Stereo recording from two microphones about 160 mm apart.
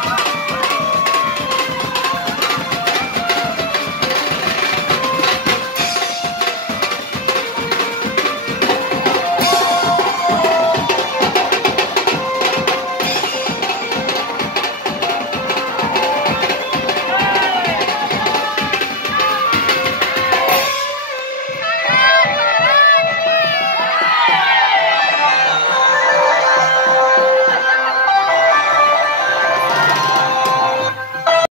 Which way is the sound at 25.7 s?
25° left (ahead or behind).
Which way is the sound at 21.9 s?
60° left (ahead or behind).